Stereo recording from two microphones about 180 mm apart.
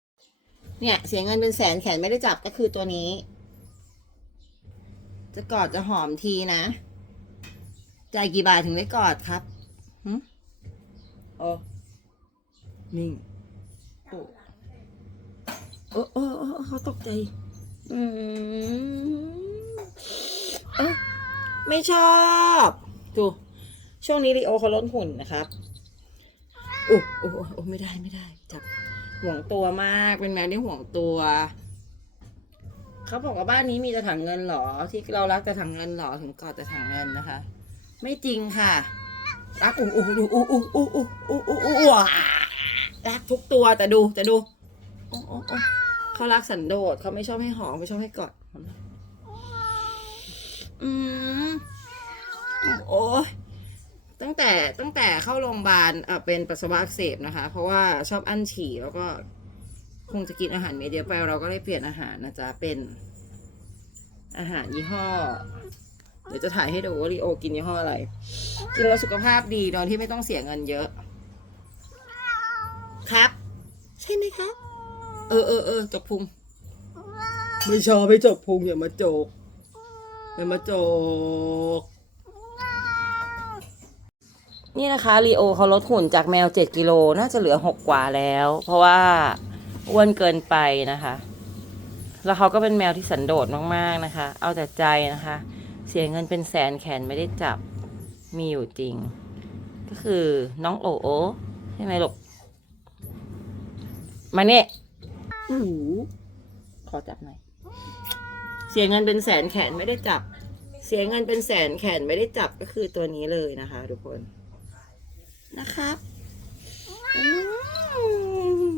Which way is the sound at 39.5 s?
45° left (ahead or behind).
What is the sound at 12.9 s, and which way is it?
Speech, 50° left (ahead or behind).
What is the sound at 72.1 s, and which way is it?
Cat, 15° left (ahead or behind).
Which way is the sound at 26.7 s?
15° left (ahead or behind).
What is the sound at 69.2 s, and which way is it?
Speech, 50° left (ahead or behind).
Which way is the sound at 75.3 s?
45° left (ahead or behind).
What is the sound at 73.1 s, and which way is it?
Speech, 40° left (ahead or behind).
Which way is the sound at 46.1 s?
45° left (ahead or behind).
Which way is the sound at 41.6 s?
25° left (ahead or behind).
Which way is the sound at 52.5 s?
25° left (ahead or behind).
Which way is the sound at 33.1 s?
45° left (ahead or behind).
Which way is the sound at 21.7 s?
45° left (ahead or behind).